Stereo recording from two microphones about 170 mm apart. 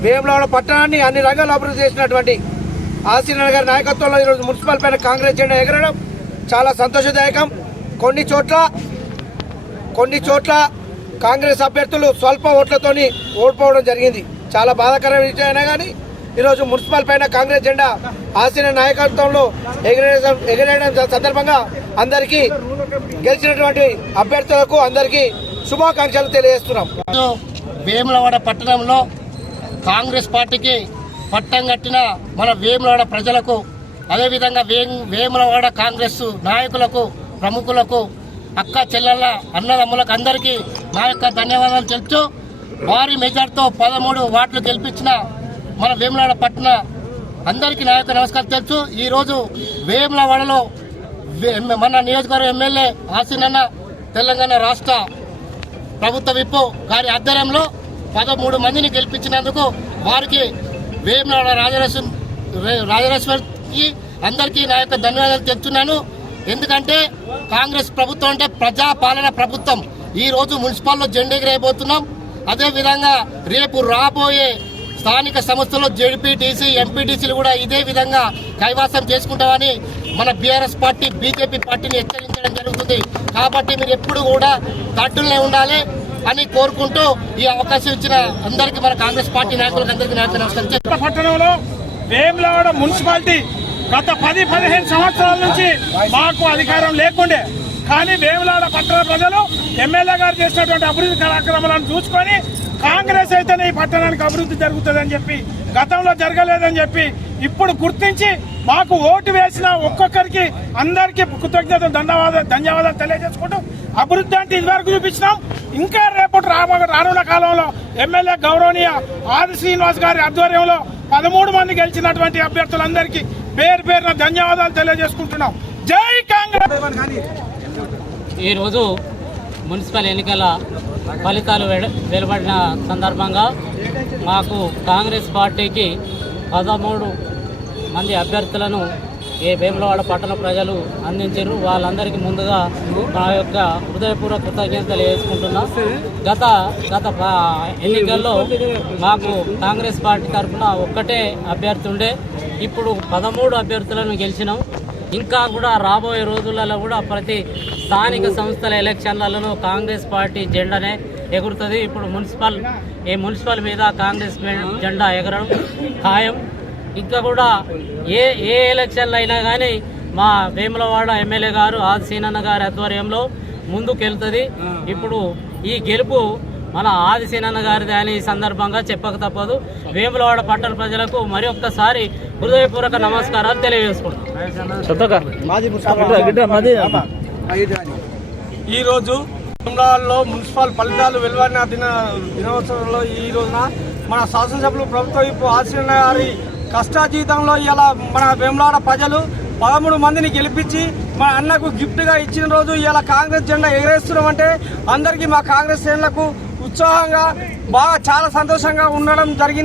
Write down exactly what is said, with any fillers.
వేములవాడ పట్టణాన్ని అన్ని రంగాలు అభివృద్ధి చేసినటువంటి ఆశీర్వాద గారి నాయకత్వంలో ఈరోజు మున్సిపల్ పైన కాంగ్రెస్ జెండా ఎగరడం చాలా సంతోషదాయకం. కొన్ని చోట్ల కొన్ని చోట్ల కాంగ్రెస్ అభ్యర్థులు స్వల్ప ఓట్లతోని ఓడిపోవడం జరిగింది. చాలా బాధాకరమైన విషయమైనా కానీ ఈరోజు మున్సిపల్ పైన కాంగ్రెస్ జెండా ఆశీర్వాద నాయకత్వంలో ఎగరేయడం ఎగరేయడం సందర్భంగా అందరికీ గెలిచినటువంటి అభ్యర్థులకు అందరికీ శుభాకాంక్షలు తెలియజేస్తున్నాం. వేములవాడ పట్టణంలో కాంగ్రెస్ పార్టీకి పట్టం కట్టిన మన వేములవాడ ప్రజలకు, అదేవిధంగా వే వేములవాడ కాంగ్రెస్ నాయకులకు, ప్రముఖులకు, అక్క చెల్లెళ్ళ అన్నదమ్ములకు అందరికీ నా యొక్క ధన్యవాదాలు తెలుపుతూ భారీ మెజార్టీతో పదమూడు వార్డులు గెలిపించిన మన వేములవాడ పట్టణ అందరికీ నా యొక్క నమస్కారం తెలుపుతూ ఈరోజు వేములవాడలో మన నియోజకవర్గ ఎమ్మెల్యే ఆసీనన్న తెలంగాణ రాష్ట్ర ప్రభుత్వ విప్పు గారి ఆధ్వర్యంలో పదమూడు మందిని గెలిపించినందుకు వారికి వేములవాడ రాజరాజేశ్వర రాజరాజేశ్వరికి అందరికీ నా యొక్క ధన్యవాదాలు తెలుపుతున్నాను. ఎందుకంటే కాంగ్రెస్ ప్రభుత్వం అంటే ప్రజాపాలన ప్రభుత్వం. ఈరోజు మున్సిపాల్లో జెండా ఎగరేయబోతున్నాం. అదేవిధంగా రేపు రాబోయే స్థానిక సంస్థల్లో జెడ్పీటీసీ, ఎంపీటీసీలు కూడా ఇదే విధంగా కైవాసం చేసుకుంటామని మన బీఆర్ఎస్ పార్టీ, బీజేపీ పార్టీని హెచ్చరించడం జరుగుతుంది. కాబట్టి మీరు ఎప్పుడు కూడా తట్టులనే ఉండాలి అని కోరుకుంటూ ఈ అవకాశం ఇచ్చిన అందరికీ మన కాంగ్రెస్ పార్టీ నాయకులకు అందరికీ నమస్కారం. పట్టణంలో వేములవాడ మున్సిపాలిటీ గత పది పదిహేను సంవత్సరాల నుంచి మాకు అధికారం లేకుండే, కానీ వేములవాడ పట్టణ ప్రజలు ఎమ్మెల్యే గారు చేసినటువంటి అభివృద్ధి కార్యక్రమాలను చూసుకొని కాంగ్రెస్ అయితేనే ఈ పట్టణానికి అభివృద్ధి జరుగుతుందని చెప్పి, గతంలో జరగలేదని చెప్పి ఇప్పుడు గుర్తించి మాకు ఓటు వేసిన ఒక్కొక్కరికి అందరికీ కృతజ్ఞత ధన్యవాదాలు ధన్యవాదాలు తెలియజేసుకుంటూ అభివృద్ధి అంటే ఇదివరకు చూపించినాం. ఇంకా రేపటి రానున్న కాలంలో ఎమ్మెల్యే గౌరవనీయ ఆది శ్రీనివాస్ గారి ఆధ్వర్యంలో పదమూడు మంది గెలిచినటువంటి అభ్యర్థులందరికీ పేరు పేరున ధన్యవాదాలు తెలియజేసుకుంటున్నాం. జై కాంగ్రెస్. ఈరోజు మున్సిపల్ ఎన్నికల ఫలితాలు వెలువడిన సందర్భంగా మాకు కాంగ్రెస్ పార్టీకి పదమూడు మంది అభ్యర్థులను ఏ వేములవాడ పట్టణ ప్రజలు అందించారు. వాళ్ళందరికీ ముందుగా మా యొక్క హృదయపూర్వక కృతజ్ఞతలు తెలియజేసుకుంటున్నాం. గత గత ఎన్నికల్లో మాకు కాంగ్రెస్ పార్టీ తరఫున ఒక్కటే అభ్యర్థి ఉండే, ఇప్పుడు పదమూడు అభ్యర్థులను గెలిచినాం. ఇంకా కూడా రాబోయే రోజులలో కూడా ప్రతి స్థానిక సంస్థల ఎలక్షన్లలో కాంగ్రెస్ పార్టీ జెండానే ఎగురుతుంది. ఇప్పుడు మున్సిపల్ ఈ మున్సిపల్ మీద కాంగ్రెస్ జెండా ఎగరడం ఖాయం. ఇంకా కూడా ఏ ఏ ఎలక్షన్లు అయినా కానీ మా వేములవాడ ఎమ్మెల్యే గారు ఆది సీనన్న గారి ఆధ్వర్యంలో ముందుకెళ్తుంది. ఇప్పుడు ఈ గెలుపు మన ఆది సీనన్న గారిది అని ఈ సందర్భంగా చెప్పక తప్పదు. వేములవాడ పట్టణ ప్రజలకు మరి ఒక్కసారి హృదయపూర్వక నమస్కారాలు తెలియజేసుకుంటాం. ఈరోజు వేములవాడలో మున్సిపల్ ఫలితాలు వెలువడిన దిన దినోత్సవంలో ఈ రోజున మన శాసనసభ్యులు ప్రభుత్వ విప్పు ఆశీర్వాద గారి కష్టాజీతంలో ఇలా మన వేములవాడ ప్రజలు పదమూడు మందిని గెలిపించి మా అన్నకు గిఫ్ట్గా ఇచ్చిన రోజు ఇలా కాంగ్రెస్ జెండా ఎగరేస్తున్నామంటే అందరికీ మా కాంగ్రెస్ శ్రేణులకు ఉత్సాహంగా బాగా చాలా సంతోషంగా ఉండడం జరిగింది.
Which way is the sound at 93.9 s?
10° left (ahead or behind).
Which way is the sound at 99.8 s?
5° left (ahead or behind).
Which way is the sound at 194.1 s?
10° left (ahead or behind).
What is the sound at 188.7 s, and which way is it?
Speech, 5° left (ahead or behind).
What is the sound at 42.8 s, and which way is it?
A man's voice, centre (ahead or behind).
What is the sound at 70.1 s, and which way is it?
Speech, centre (ahead or behind).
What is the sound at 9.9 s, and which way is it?
Speech, centre (ahead or behind).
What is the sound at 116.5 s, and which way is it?
A man's voice, 10° left (ahead or behind).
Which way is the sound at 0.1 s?
5° left (ahead or behind).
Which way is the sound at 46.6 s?
5° left (ahead or behind).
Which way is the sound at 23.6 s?
5° left (ahead or behind).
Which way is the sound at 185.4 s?
45° left (ahead or behind).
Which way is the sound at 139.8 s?
Centre (ahead or behind).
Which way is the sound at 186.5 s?
15° right (ahead or behind).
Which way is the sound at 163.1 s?
Centre (ahead or behind).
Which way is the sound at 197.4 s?
10° left (ahead or behind).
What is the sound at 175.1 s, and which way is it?
Speech, centre (ahead or behind).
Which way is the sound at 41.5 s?
35° left (ahead or behind).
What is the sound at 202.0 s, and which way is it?
Speech, 10° left (ahead or behind).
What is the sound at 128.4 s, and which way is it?
A man's voice, centre (ahead or behind).